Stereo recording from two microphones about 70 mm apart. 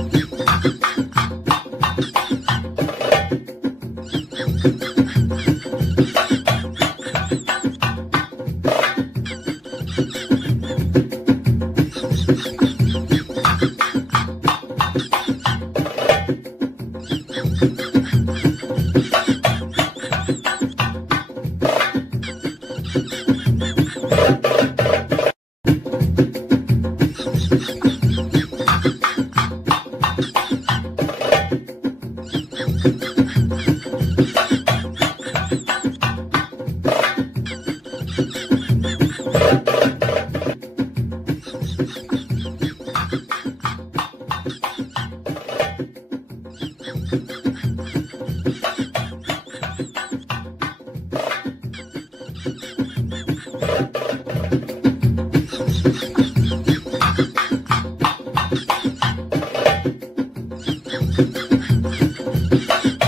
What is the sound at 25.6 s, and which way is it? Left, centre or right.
Music, right.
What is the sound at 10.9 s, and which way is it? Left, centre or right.
Music, right.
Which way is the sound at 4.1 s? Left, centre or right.
Centre.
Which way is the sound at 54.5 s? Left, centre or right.
Centre.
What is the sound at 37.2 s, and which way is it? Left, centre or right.
Music, centre.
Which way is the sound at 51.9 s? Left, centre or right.
Centre.